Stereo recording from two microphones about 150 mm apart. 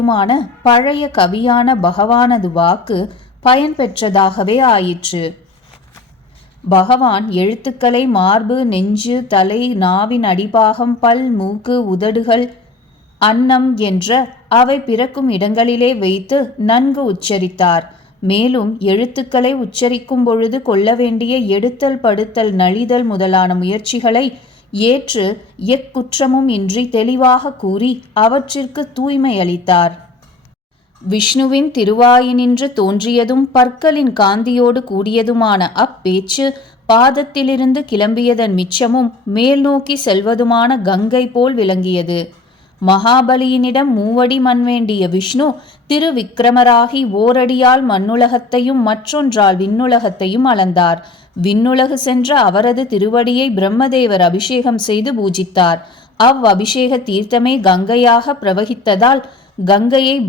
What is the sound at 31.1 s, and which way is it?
Speech, 30° left (ahead or behind).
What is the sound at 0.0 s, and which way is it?
A woman's voice, 35° left (ahead or behind).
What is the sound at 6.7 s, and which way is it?
A woman's voice, 35° left (ahead or behind).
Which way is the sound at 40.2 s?
30° left (ahead or behind).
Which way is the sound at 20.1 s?
30° left (ahead or behind).